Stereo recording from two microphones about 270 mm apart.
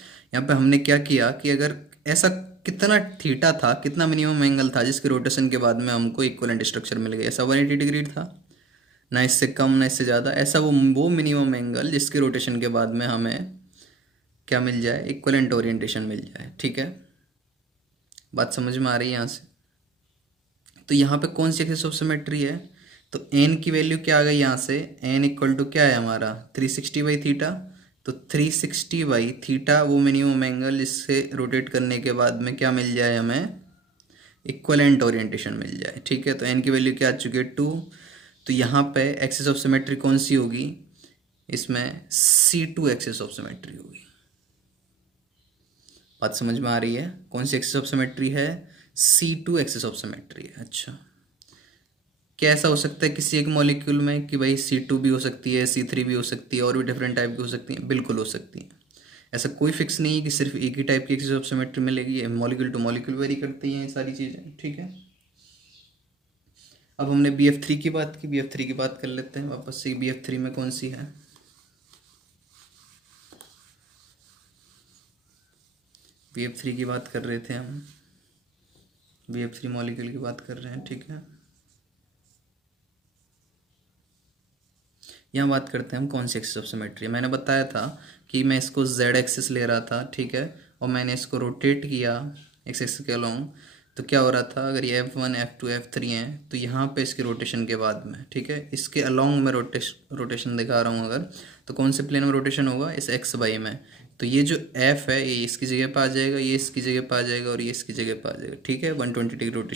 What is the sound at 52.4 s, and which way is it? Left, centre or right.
Speech, right.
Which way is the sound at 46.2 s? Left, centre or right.
Right.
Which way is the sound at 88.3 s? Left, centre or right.
Right.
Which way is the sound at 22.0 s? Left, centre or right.
Right.